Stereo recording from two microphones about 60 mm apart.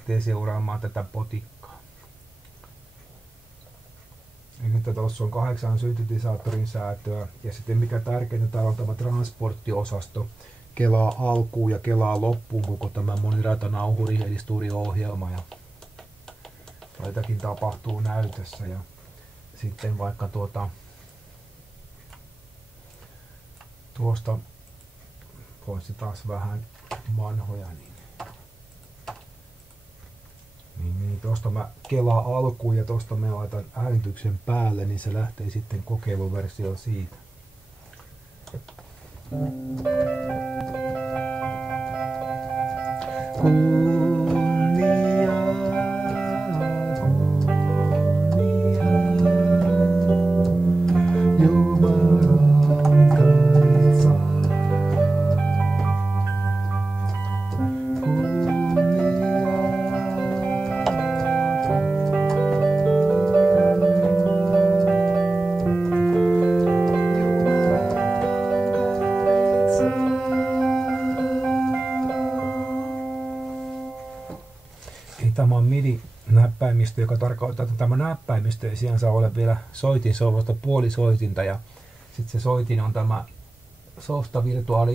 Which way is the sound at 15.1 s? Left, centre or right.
Centre.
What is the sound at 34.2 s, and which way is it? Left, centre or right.
Speech, left.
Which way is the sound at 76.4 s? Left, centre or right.
Centre.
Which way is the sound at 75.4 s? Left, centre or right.
Centre.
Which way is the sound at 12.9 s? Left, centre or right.
Centre.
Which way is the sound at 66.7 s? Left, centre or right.
Centre.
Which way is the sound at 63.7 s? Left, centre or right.
Centre.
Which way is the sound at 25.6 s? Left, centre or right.
Centre.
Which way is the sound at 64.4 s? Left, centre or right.
Centre.